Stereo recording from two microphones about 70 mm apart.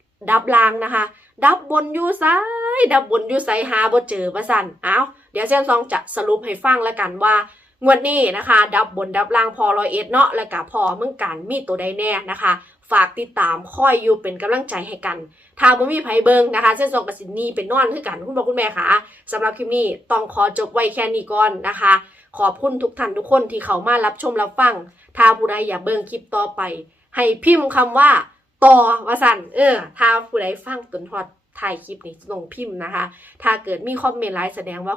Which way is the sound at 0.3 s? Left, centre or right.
Right.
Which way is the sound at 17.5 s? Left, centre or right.
Right.